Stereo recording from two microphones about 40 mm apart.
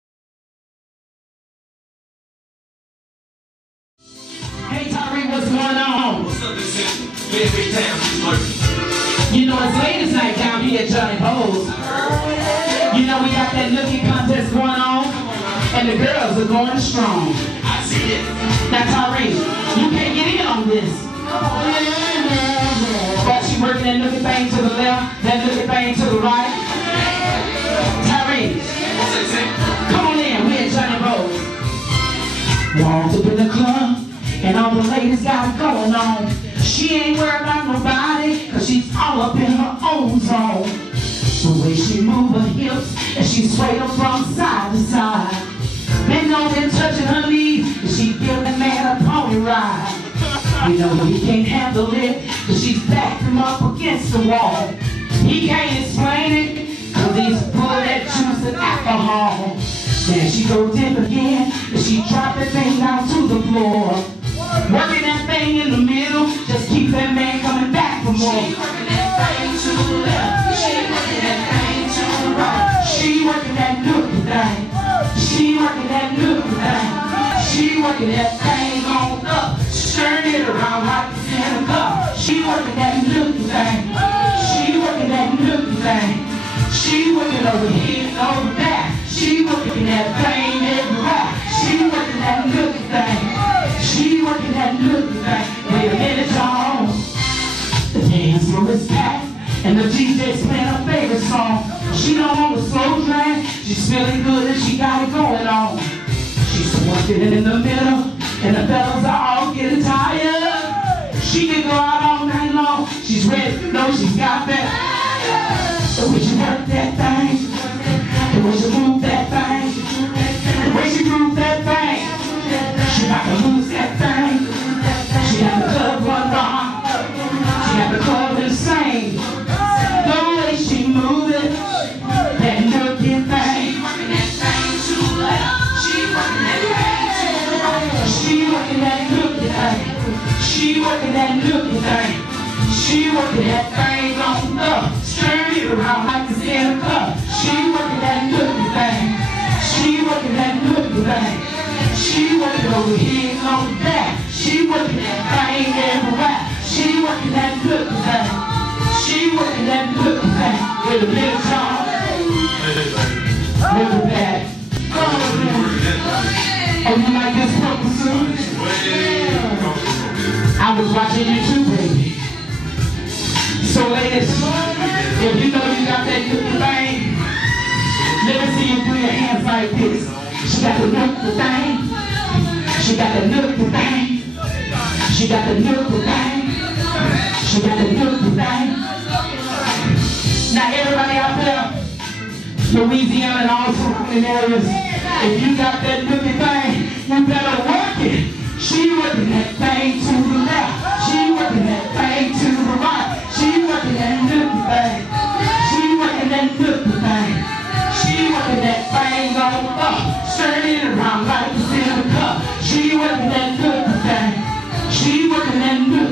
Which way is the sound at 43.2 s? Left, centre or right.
Left.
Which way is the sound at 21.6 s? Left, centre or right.
Centre.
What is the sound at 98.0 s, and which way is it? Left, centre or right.
Music, centre.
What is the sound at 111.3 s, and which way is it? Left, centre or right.
Music, centre.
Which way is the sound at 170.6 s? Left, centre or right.
Left.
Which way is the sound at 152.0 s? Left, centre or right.
Centre.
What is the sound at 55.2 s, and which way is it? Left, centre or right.
Speech, centre.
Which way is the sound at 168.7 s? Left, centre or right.
Centre.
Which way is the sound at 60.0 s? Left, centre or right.
Left.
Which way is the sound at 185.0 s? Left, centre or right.
Centre.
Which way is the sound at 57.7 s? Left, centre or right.
Centre.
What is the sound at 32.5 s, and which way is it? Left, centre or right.
Music, left.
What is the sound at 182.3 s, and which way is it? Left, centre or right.
Music, centre.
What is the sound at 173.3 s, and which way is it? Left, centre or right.
Music, centre.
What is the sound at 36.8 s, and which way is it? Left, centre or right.
Music, centre.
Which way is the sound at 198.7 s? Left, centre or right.
Centre.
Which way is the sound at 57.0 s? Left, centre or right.
Left.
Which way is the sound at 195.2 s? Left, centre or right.
Centre.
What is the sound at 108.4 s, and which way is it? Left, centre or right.
Music, left.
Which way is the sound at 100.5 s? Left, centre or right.
Left.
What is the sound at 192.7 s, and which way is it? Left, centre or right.
Speech, centre.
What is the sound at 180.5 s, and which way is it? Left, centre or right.
Speech, centre.